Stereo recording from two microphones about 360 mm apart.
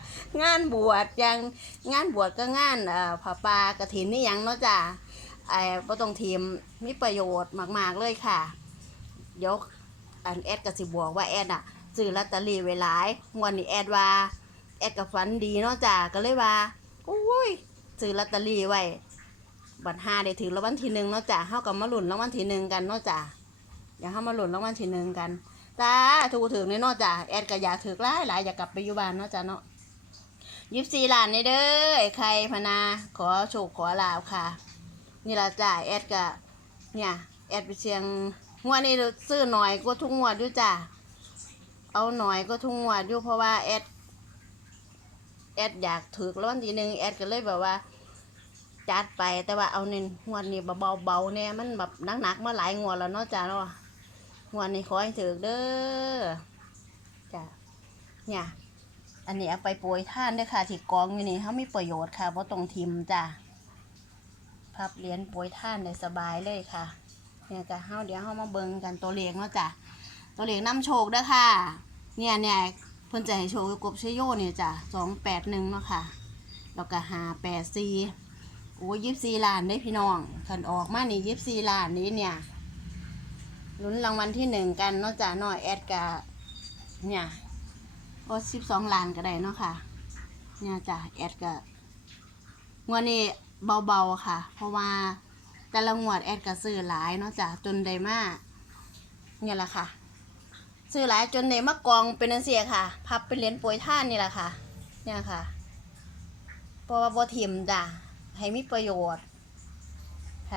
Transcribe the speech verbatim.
งานบวชยังงานบวชก็งานเอ่อผ้าป่ากฐินนี่ยังเนาะจ้ะไอ้บ่ต้องทีมมีประโยชน์มากๆเลยค่ะยกอันแอดก็สิบอกว่าแอดอ่ะซื้อลอตเตอรี่ไว้หลายงวดนี้แอดว่าแอดก็ฝันดีเนาะจ้ะก็เลยว่าโอ้ยซื้อลอตเตอรี่ไว้บัตรห้าได้ถือรางวัลที่หนึ่งเนาะจ้ะเฮาก็มาลุ้นรางวัลที่หนึ่งกันเนาะจ้ะอย่าเฮามาลุ้นรางวัลที่หนึ่งกันจ้าถูกถึงเนาะจ้ะแอดก็อยากถือหลายหลายอยากกลับไปอยู่บ้านเนาะจ้ะเนาะยี่สิบสี่ล้านนี่เด้อไอ้ใครพนาขอโชคขอลาบค่ะนี่ล่ะจ้ะแอดก็เนี่ยแอดไปเชียงงวดนี้ซื้อหน่อยก็ทุกงวดอยู่จ้ะเอาหน่อยก็ทุกงวดอยู่เพราะว่าแอดแอดอยากถือรางวัลที่หนึ่งแอดก็เลยแบบว่าจัดไปแต่ว่าเอาเน้นงวดนี้เบาเบาเนี่ยมันแบบหนักๆมาหลายงวดแล้วเนาะจ้ะเนาะงวดนี้ขอให้ถือเด้อจ้ะเนี่ยอันนี้เอาไปโปรยท่านด้วยค่ะที่กองอยู่นี่เขามีประโยชน์ค่ะเพราะตรงทิมจ้ะพับเหรียญโปรยท่านได้สบายเลยค่ะเนี่ยจ้ะเฮาเดี๋ยวเฮามาเบิ่งกันตัวเลขเนาะจ้ะตัวเลขนำโชคเด้อค่ะเนี่ยเนี่ยเพิ่นจะให้โชคกบชโยเนี่ยจ้ะสองแปดหนึ่งเนาะค่ะแล้วก็ห้าแปดสี่โอ้ยี่สิบสี่ล้านได้พี่น้องขันออกมานี่ยี่สิบสี่ล้านนี้เนี่ยลุ้นรางวัลที่หนึ่งกันเนาะจ้ะน้อยแอดกะเนี่ยโอ้สิบสองล้านก็ได้เนาะค่ะเนี่ยจ้ะแอดกะงวดนี้เบาๆค่ะเพราะว่าแต่ละงวดแอดกะซื้อหลายเนาะจ้ะจนได้มากเนี่ยแหละค่ะซื้อหลายจนได้มากองเป็นอันเสียค่ะพับเป็นเหรียญโปรยท่านนี่แหละค่ะเนี่ยค่ะเพราะว่าบ่ทิ่มจ้ะให้มีประโยชน์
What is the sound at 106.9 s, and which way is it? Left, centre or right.
A woman's voice, centre.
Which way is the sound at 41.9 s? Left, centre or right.
Centre.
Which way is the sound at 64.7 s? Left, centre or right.
Centre.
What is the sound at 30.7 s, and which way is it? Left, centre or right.
Speech, centre.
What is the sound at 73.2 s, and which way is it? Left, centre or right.
A woman's voice, centre.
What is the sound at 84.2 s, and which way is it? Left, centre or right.
A woman's voice, centre.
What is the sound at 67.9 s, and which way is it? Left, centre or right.
A woman's voice, centre.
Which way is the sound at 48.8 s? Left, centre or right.
Centre.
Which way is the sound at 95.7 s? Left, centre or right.
Centre.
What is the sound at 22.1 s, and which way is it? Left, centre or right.
Speech, centre.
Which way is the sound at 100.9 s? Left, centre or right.
Centre.